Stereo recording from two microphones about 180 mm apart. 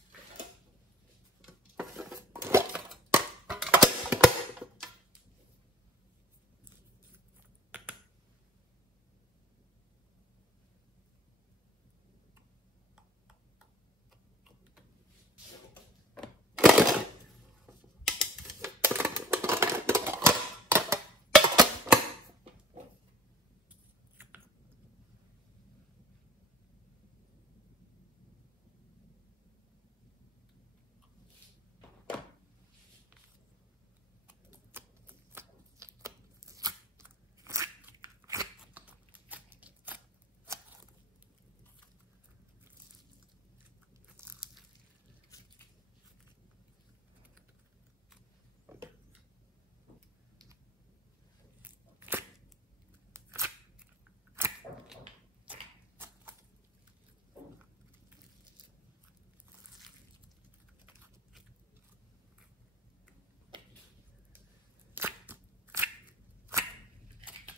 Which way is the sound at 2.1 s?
15° right (ahead or behind).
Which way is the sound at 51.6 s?
10° right (ahead or behind).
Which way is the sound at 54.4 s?
5° right (ahead or behind).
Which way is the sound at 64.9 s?
10° right (ahead or behind).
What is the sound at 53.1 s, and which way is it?
Scissors, 15° right (ahead or behind).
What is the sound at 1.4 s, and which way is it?
Stir, centre (ahead or behind).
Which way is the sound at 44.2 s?
15° right (ahead or behind).